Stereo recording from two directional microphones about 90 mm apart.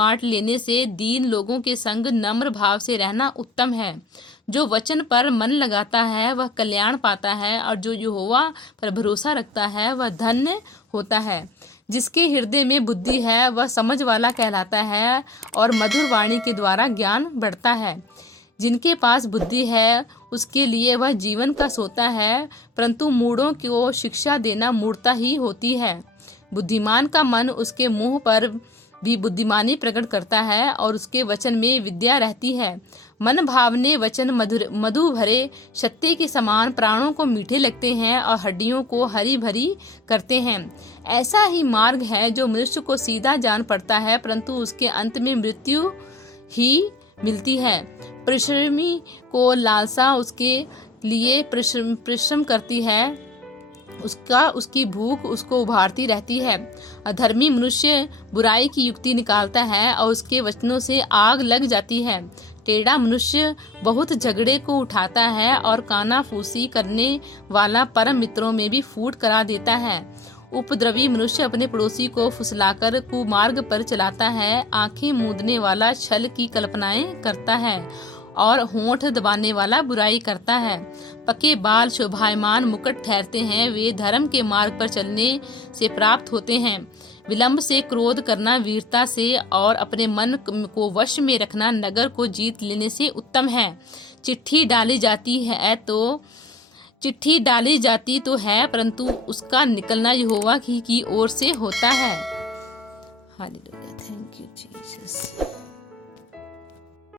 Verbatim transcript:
बांट लेने से दीन लोगों के संग नम्र भाव से रहना उत्तम है। जो वचन पर मन लगाता है वह कल्याण पाता है, और जो यहोवा पर भरोसा रखता है वह धन्य होता है। जिसके हृदय में बुद्धि है वह समझ वाला कहलाता है, और मधुर वाणी के द्वारा ज्ञान बढ़ता है। जिनके पास बुद्धि है उसके लिए वह जीवन का सोता है, परंतु मूढ़ों को शिक्षा देना मूढ़ता ही होती है। बुद्धिमान का मन उसके मुंह पर भी बुद्धिमानी प्रकट करता है, और उसके वचन में विद्या रहती है। मन भावने वचन मधुर मधु भरे सत्य के समान प्राणों को मीठे लगते हैं, और हड्डियों को हरी भरी करते हैं। ऐसा ही मार्ग है जो मनुष्य को सीधा जान पड़ता है, परंतु उसके अंत में मृत्यु ही मिलती है। परिश्रमी को लालसा उसके लिए परिश्रम परिश्रम करती है, उसका उसकी भूख उसको उभारती रहती है। अधर्मी मनुष्य बुराई की युक्ति निकालता है, और उसके वचनों से आग लग जाती है। टेढ़ा मनुष्य बहुत झगड़े को उठाता है, और काना फूसी करने वाला परम मित्रों में भी फूट करा देता है। उपद्रवी मनुष्य अपने पड़ोसी को फुसलाकर कुमार्ग पर चलाता है। आंखें मूंदने वाला छल की कल्पनाएं करता है, और होंठ दबाने वाला बुराई करता है। पके बाल शोभायमान मुकुट ठहरते हैं, वे धर्म के मार्ग पर चलने से प्राप्त होते हैं। विलंब से क्रोध करना वीरता से, और अपने मन को वश में रखना नगर को जीत लेने से उत्तम है। चिट्ठी डाली जाती है तो चिट्ठी डाली जाती तो है, परंतु उसका निकलना यहोवा की, की ओर से होता है। Hallelujah, thank you Jesus.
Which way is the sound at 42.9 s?
35° left (ahead or behind).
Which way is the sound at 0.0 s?
65° left (ahead or behind).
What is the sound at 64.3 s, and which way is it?
A woman's voice, 45° left (ahead or behind).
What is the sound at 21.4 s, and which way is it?
A woman's voice, 35° left (ahead or behind).